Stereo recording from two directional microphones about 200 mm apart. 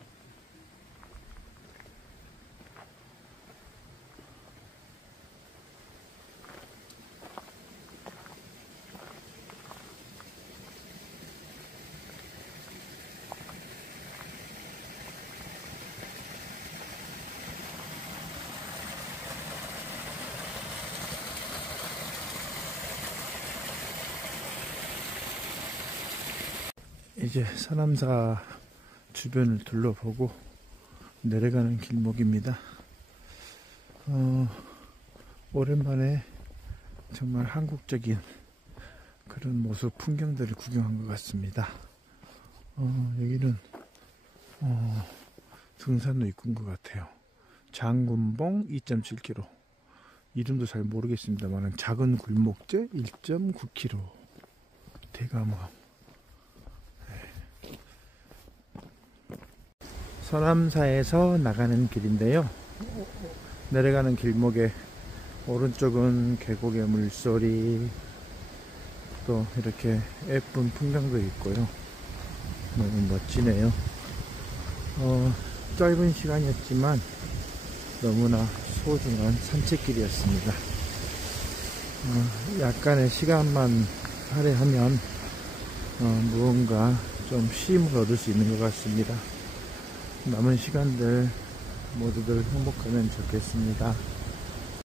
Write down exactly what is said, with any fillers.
이제 산암사 주변을 둘러보고 내려가는 길목입니다. 어, 오랜만에 정말 한국적인 그런 모습, 풍경들을 구경한 것 같습니다. 어, 여기는 어, 등산로 입구인 것 같아요. 장군봉 이 점 칠 킬로미터, 이름도 잘 모르겠습니다만 작은 굴목재 일 점 구 킬로미터, 대감암. 산암사에서 나가는 길인데요. 내려가는 길목에 오른쪽은 계곡의 물소리, 또 이렇게 예쁜 풍경도 있고요. 너무 멋지네요. 어, 짧은 시간이었지만 너무나 소중한 산책길이었습니다. 어, 약간의 시간만 할애하면 어, 무언가 좀 쉼을 얻을 수 있는 것 같습니다. 남은 시간들 모두들 행복하면 좋겠습니다.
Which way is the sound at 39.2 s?
10° right (ahead or behind).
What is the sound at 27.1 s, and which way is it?
Speech, 10° right (ahead or behind).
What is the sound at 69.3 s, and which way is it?
Speech, 5° right (ahead or behind).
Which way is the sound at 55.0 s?
10° right (ahead or behind).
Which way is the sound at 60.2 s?
5° right (ahead or behind).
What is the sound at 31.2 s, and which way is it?
Speech, 5° right (ahead or behind).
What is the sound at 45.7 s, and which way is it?
Speech, centre (ahead or behind).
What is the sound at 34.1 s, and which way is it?
Speech, 5° right (ahead or behind).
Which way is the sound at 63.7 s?
Centre (ahead or behind).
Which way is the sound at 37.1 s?
20° right (ahead or behind).